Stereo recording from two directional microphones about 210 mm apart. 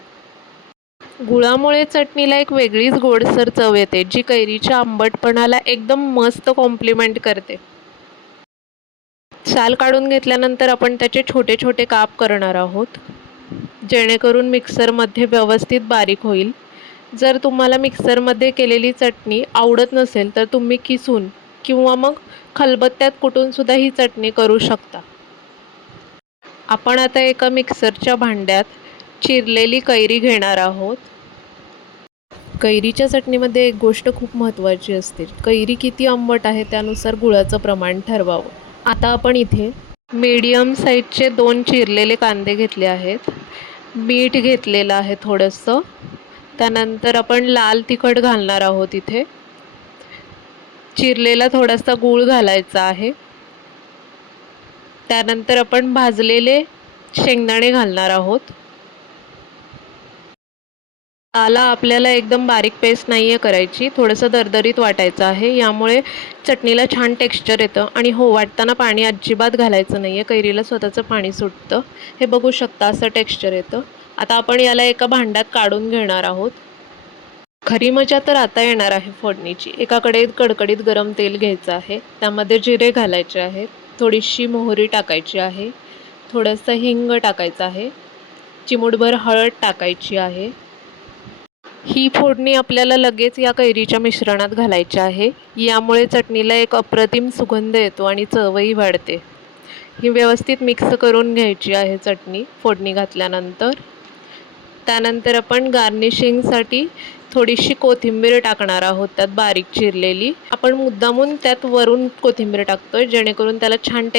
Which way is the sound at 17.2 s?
45° left (ahead or behind).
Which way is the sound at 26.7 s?
40° left (ahead or behind).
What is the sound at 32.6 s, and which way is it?
Speech, 35° left (ahead or behind).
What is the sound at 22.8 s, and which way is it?
Speech, 45° left (ahead or behind).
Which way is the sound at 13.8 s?
45° left (ahead or behind).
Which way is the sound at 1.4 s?
45° left (ahead or behind).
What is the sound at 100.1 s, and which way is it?
Speech, 45° left (ahead or behind).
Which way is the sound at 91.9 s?
45° left (ahead or behind).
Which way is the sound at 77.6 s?
40° left (ahead or behind).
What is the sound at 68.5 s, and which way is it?
Speech, 45° left (ahead or behind).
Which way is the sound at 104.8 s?
40° left (ahead or behind).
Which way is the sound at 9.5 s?
50° left (ahead or behind).